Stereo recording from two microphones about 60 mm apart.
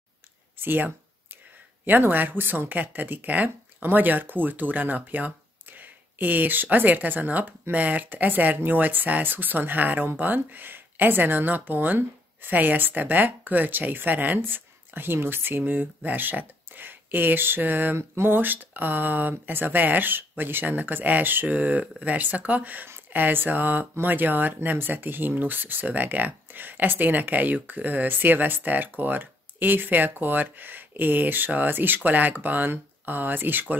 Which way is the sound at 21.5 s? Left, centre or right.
Right.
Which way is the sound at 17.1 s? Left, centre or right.
Right.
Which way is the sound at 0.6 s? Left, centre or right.
Right.